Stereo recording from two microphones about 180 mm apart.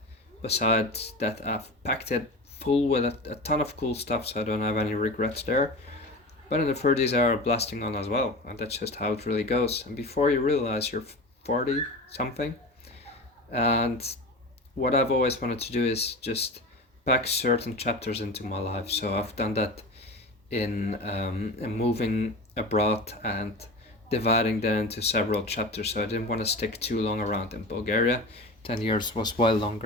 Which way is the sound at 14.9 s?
35° left (ahead or behind).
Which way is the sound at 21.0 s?
35° left (ahead or behind).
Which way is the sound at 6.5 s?
35° left (ahead or behind).